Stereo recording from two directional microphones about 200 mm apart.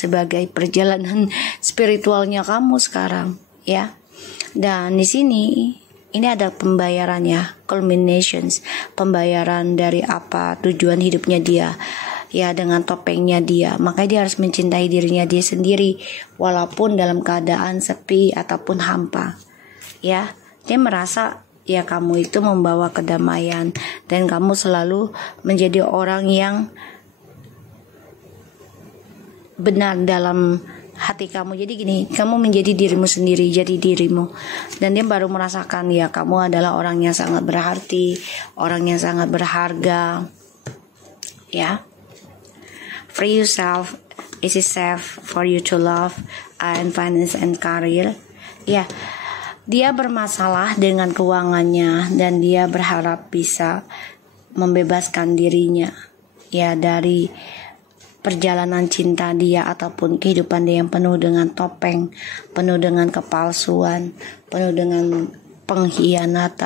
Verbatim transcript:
sebagai perjalanan spiritualnya kamu sekarang, ya. Dan di sini ini ada pembayarannya, culminations, pembayaran dari apa tujuan hidupnya dia, ya, dengan topengnya dia. Makanya dia harus mencintai dirinya dia sendiri walaupun dalam keadaan sepi ataupun hampa, ya. Dia merasa ya kamu itu membawa kedamaian dan kamu selalu menjadi orang yang benar dalam hati kamu. Jadi gini, kamu menjadi dirimu sendiri, jadi dirimu. Dan dia baru merasakan ya kamu adalah orang yang sangat berarti, orang yang sangat berharga, ya. Free yourself, it is safe for you to love and finance and career, ya. Dia bermasalah dengan keuangannya dan dia berharap bisa membebaskan dirinya, ya, dari perjalanan cinta dia ataupun kehidupan dia yang penuh dengan topeng, penuh dengan kepalsuan, penuh dengan pengkhianatan.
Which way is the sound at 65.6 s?
55° left (ahead or behind).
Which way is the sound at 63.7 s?
35° left (ahead or behind).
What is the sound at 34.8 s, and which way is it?
Speech, 55° left (ahead or behind).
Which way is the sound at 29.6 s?
50° left (ahead or behind).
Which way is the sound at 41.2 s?
55° left (ahead or behind).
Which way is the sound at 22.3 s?
55° left (ahead or behind).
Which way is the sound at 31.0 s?
55° left (ahead or behind).